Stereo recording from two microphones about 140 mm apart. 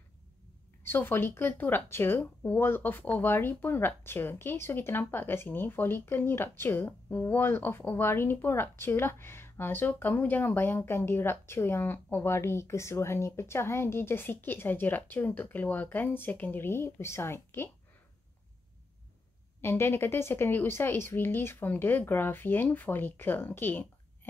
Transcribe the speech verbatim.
So follicle tu rupture, wall of ovary pun rupture. Okay, so kita nampak kat sini follicle ni rupture, wall of ovary ni pun rupture lah. Ha, so kamu jangan bayangkan dia rupture yang ovary keseluruhan ni pecah, eh. Dia just sikit saja rupture untuk keluarkan secondary oocyte. Okay. And then dia kata secondary oocyte is released from the Graafian follicle. Okay.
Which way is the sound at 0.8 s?
15° left (ahead or behind).